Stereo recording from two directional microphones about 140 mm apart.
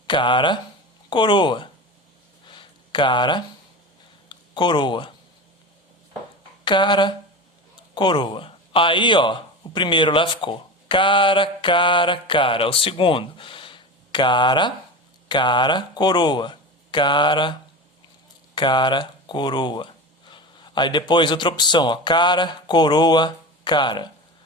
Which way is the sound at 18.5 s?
35° left (ahead or behind).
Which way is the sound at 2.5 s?
35° left (ahead or behind).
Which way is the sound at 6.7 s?
35° left (ahead or behind).